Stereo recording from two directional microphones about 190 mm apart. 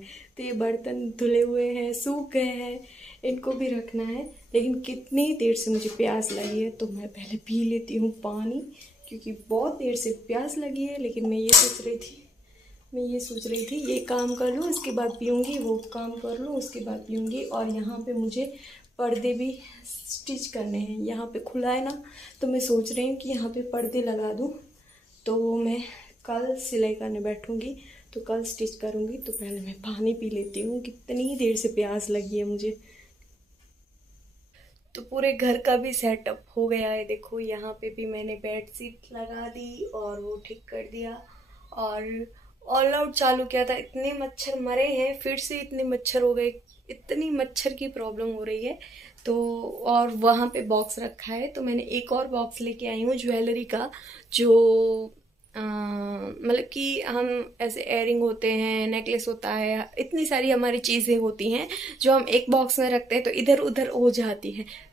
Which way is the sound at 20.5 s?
Centre (ahead or behind).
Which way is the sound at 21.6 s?
Centre (ahead or behind).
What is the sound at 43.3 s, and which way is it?
Speech, 15° right (ahead or behind).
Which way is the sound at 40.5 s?
Centre (ahead or behind).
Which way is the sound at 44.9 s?
Centre (ahead or behind).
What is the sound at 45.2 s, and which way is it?
Speech, 15° right (ahead or behind).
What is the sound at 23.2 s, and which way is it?
A woman's voice, 15° left (ahead or behind).